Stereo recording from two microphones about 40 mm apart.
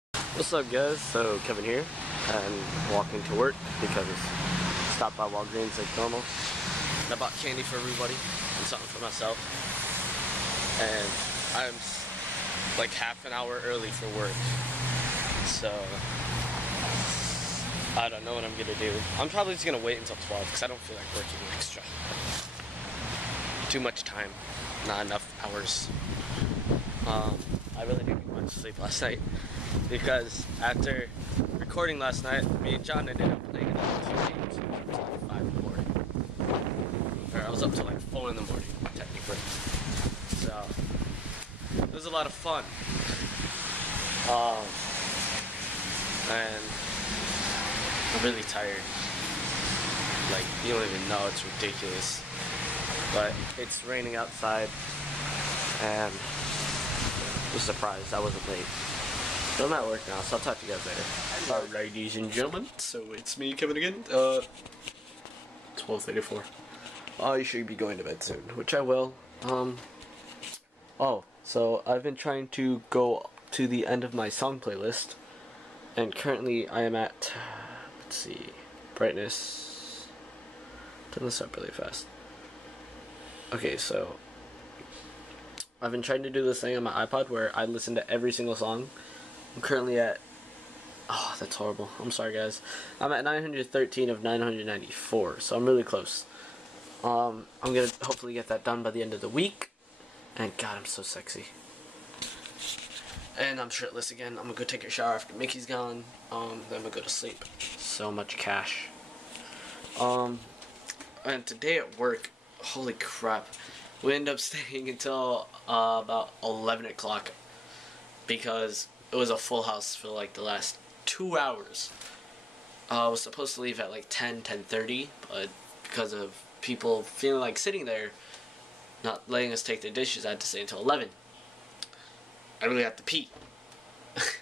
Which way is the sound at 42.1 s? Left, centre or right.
Centre.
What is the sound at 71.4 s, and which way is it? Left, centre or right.
Speech, right.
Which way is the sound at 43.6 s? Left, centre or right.
Right.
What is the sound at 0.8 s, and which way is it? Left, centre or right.
Speech, right.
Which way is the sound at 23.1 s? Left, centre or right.
Right.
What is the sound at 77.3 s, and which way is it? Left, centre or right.
Music, centre.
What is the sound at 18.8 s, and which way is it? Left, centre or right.
Speech, right.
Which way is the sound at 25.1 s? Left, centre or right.
Centre.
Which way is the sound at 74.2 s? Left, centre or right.
Right.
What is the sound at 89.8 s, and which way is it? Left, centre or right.
Speech, centre.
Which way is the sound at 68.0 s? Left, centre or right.
Right.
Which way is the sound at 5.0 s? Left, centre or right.
Centre.